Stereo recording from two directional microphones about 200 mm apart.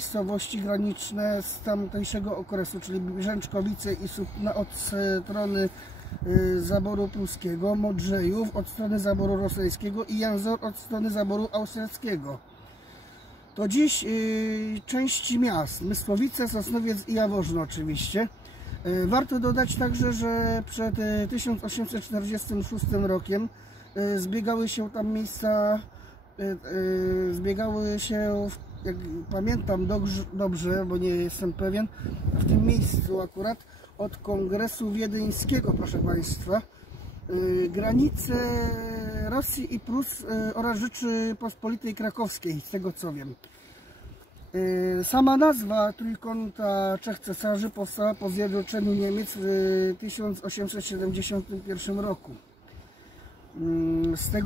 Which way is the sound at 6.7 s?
15° left (ahead or behind).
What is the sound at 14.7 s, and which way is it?
Speech, 15° left (ahead or behind).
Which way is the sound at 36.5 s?
20° left (ahead or behind).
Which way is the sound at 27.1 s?
30° left (ahead or behind).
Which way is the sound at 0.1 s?
15° left (ahead or behind).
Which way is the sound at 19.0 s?
15° left (ahead or behind).